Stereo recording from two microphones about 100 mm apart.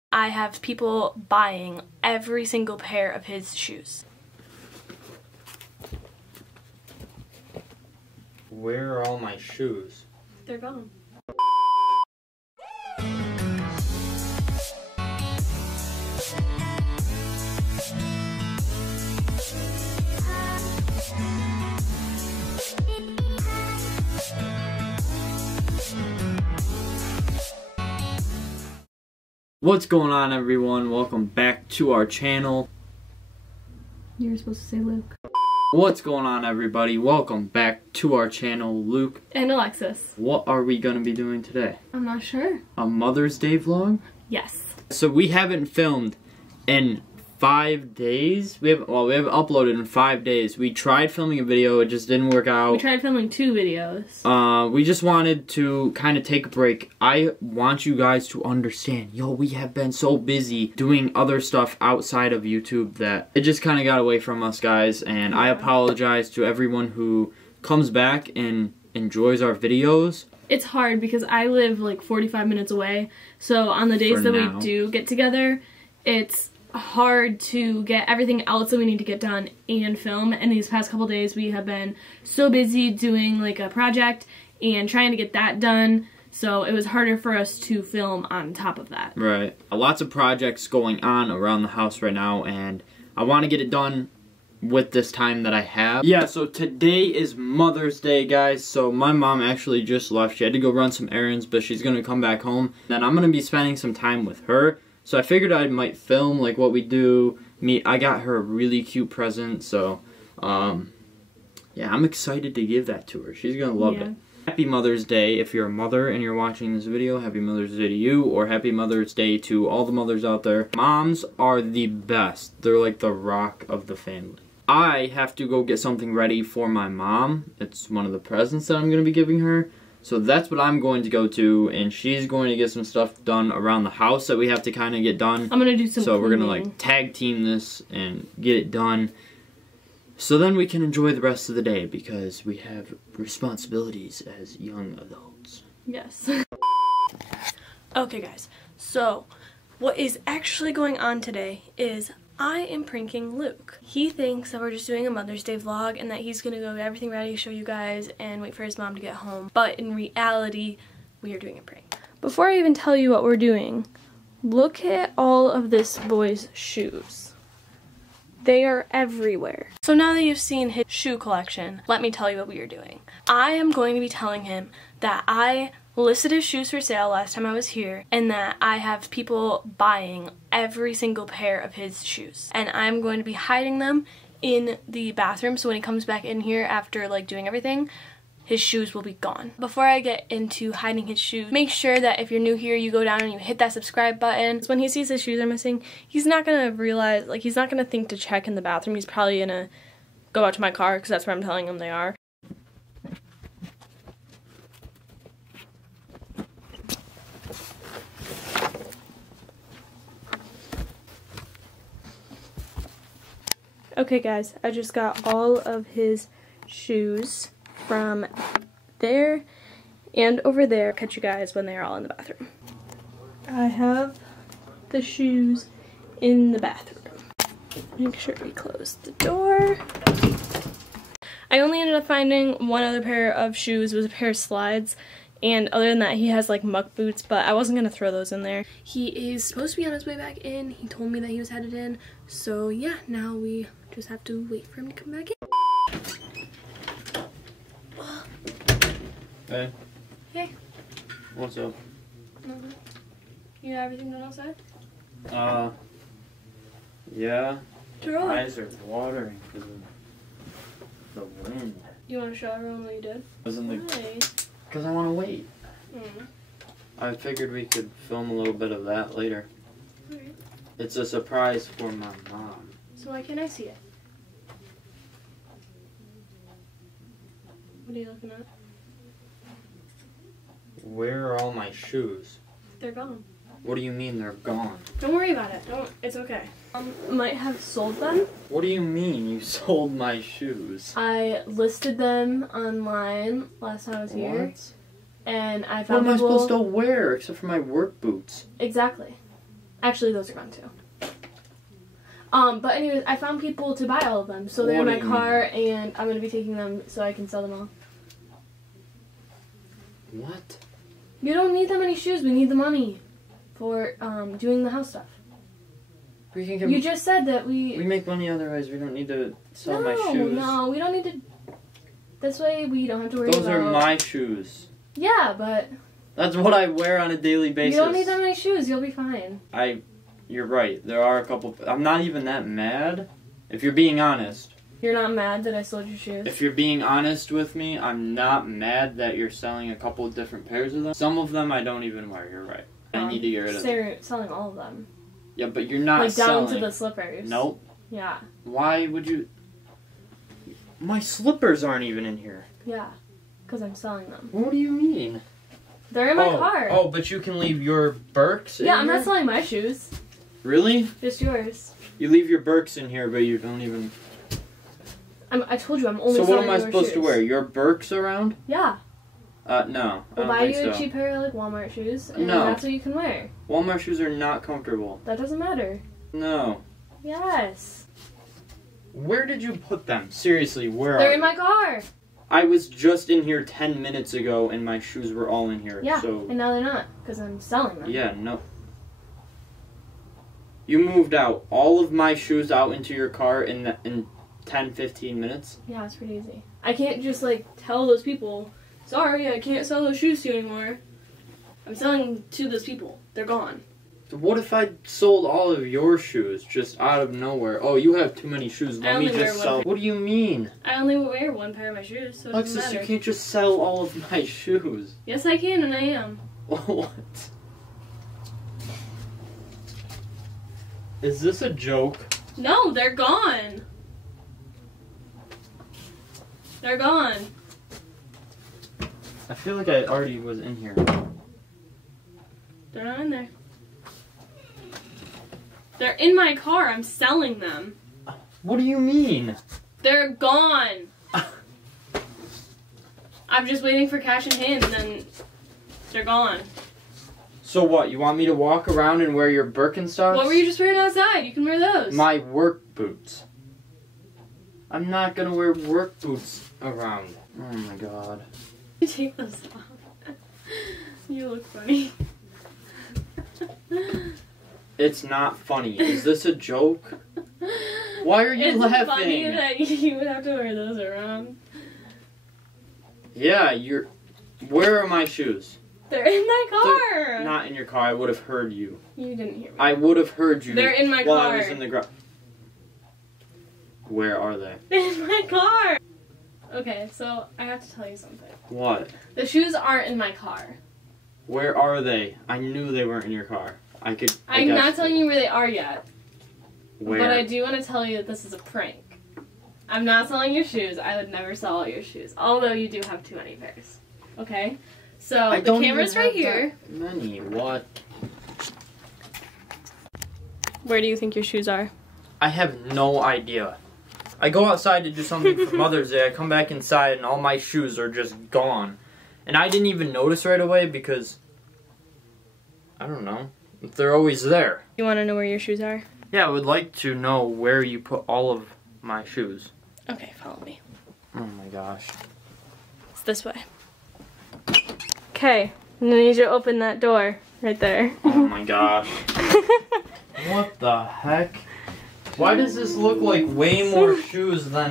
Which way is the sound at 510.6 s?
15° left (ahead or behind).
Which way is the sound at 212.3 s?
Centre (ahead or behind).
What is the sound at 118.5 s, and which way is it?
Speech, centre (ahead or behind).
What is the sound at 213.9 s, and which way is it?
Speech, 5° right (ahead or behind).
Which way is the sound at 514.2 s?
30° right (ahead or behind).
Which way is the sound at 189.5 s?
10° right (ahead or behind).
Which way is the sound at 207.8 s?
10° left (ahead or behind).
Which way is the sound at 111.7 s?
Centre (ahead or behind).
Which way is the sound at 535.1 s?
5° left (ahead or behind).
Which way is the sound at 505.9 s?
45° left (ahead or behind).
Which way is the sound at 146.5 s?
Centre (ahead or behind).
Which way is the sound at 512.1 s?
5° right (ahead or behind).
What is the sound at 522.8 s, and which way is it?
Speech, 35° right (ahead or behind).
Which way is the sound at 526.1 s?
20° right (ahead or behind).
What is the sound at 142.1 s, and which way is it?
A woman's voice, centre (ahead or behind).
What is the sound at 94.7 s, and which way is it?
Speech, centre (ahead or behind).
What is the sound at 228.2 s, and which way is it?
Speech, 5° left (ahead or behind).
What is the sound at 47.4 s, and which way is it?
Speech, centre (ahead or behind).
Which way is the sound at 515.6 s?
20° right (ahead or behind).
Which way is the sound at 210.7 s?
5° left (ahead or behind).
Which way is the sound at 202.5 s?
Centre (ahead or behind).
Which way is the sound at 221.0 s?
15° right (ahead or behind).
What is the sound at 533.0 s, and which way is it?
Speech, 5° left (ahead or behind).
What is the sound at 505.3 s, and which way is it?
Speech, 5° left (ahead or behind).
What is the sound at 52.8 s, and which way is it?
Speech, 15° right (ahead or behind).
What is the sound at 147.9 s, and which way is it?
A woman's voice, 5° right (ahead or behind).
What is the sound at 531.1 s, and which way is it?
Speech, 30° right (ahead or behind).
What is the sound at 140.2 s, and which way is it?
Speech, centre (ahead or behind).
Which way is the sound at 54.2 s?
Centre (ahead or behind).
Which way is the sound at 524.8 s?
5° left (ahead or behind).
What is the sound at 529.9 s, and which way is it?
Speech, 5° left (ahead or behind).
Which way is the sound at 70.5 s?
15° right (ahead or behind).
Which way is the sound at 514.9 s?
Centre (ahead or behind).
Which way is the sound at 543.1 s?
5° left (ahead or behind).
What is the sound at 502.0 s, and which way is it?
Speech, 15° right (ahead or behind).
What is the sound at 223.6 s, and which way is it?
Speech, 5° left (ahead or behind).